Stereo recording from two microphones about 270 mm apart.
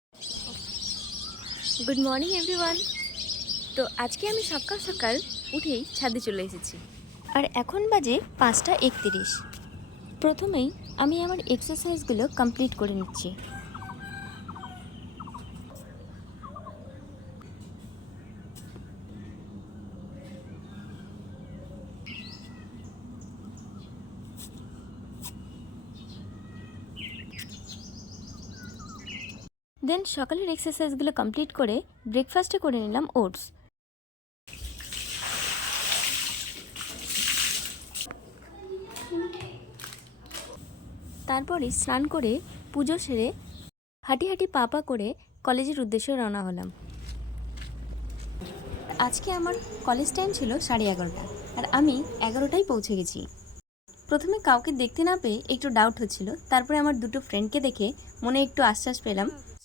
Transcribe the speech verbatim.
Good morning everyone. তো আজকে আমি সকাল সকাল উঠেই ছাদে চলে এসেছি আর এখন বাজে পাঁচটা একত্রিশ। প্রথমেই আমি আমার এক্সারসাইজগুলো কমপ্লিট করে নিচ্ছি। দেন সকালের এক্সারসাইজগুলো কমপ্লিট করে ব্রেকফাস্টে করে নিলাম ওটস। তারপরে স্নান করে পুজো সেরে হাঁটি হাঁটি পা পা করে কলেজের উদ্দেশ্যে রওনা হলাম। আজকে আমার কলেজ টাইম ছিল সাড়ে এগারোটা আর আমি এগারোটায় পৌঁছে গেছি। প্রথমে কাউকে দেখতে না পেয়ে একটু ডাউট হচ্ছিল, তারপরে আমার দুটো ফ্রেন্ডকে দেখে মনে একটু আশ্বাস পেলাম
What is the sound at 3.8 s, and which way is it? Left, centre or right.
Speech, centre.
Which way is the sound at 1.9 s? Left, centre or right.
Centre.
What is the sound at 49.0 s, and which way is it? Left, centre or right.
A woman's voice, centre.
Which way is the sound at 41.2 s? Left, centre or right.
Centre.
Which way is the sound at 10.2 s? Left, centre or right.
Left.